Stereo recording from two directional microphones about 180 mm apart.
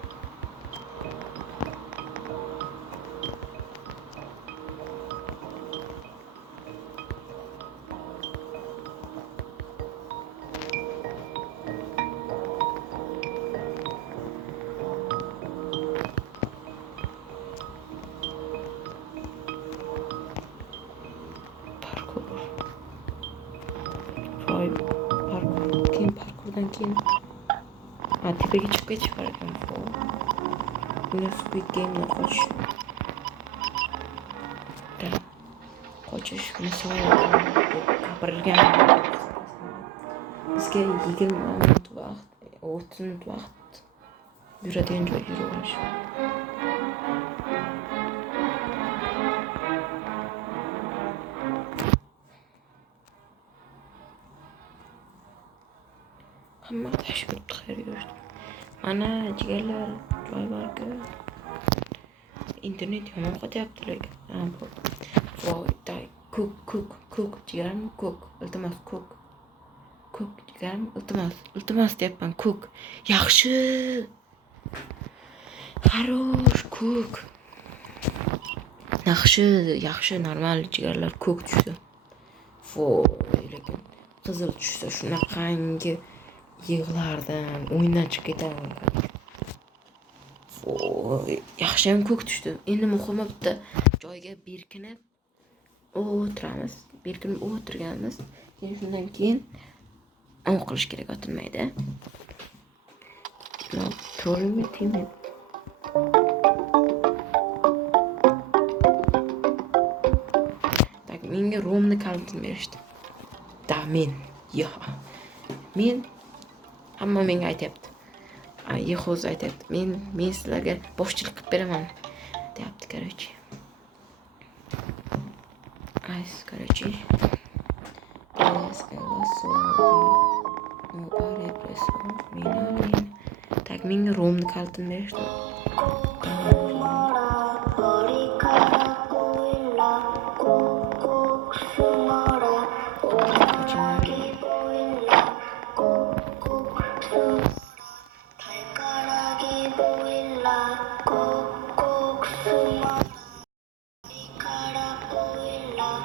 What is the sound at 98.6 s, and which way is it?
Speech, 20° right (ahead or behind).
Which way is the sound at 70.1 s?
5° left (ahead or behind).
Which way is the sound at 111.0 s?
Centre (ahead or behind).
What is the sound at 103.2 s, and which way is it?
Mechanisms, 45° right (ahead or behind).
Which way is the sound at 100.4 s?
Centre (ahead or behind).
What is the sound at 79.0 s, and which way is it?
Speech, 20° right (ahead or behind).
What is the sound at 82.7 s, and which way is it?
Speech, 5° left (ahead or behind).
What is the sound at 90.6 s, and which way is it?
Speech, 20° right (ahead or behind).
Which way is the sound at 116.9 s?
5° right (ahead or behind).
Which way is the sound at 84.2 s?
10° left (ahead or behind).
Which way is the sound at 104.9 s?
50° right (ahead or behind).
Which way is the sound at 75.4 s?
5° right (ahead or behind).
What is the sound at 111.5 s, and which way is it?
Speech, centre (ahead or behind).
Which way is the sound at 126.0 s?
5° left (ahead or behind).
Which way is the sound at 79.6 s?
20° right (ahead or behind).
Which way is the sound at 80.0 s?
5° right (ahead or behind).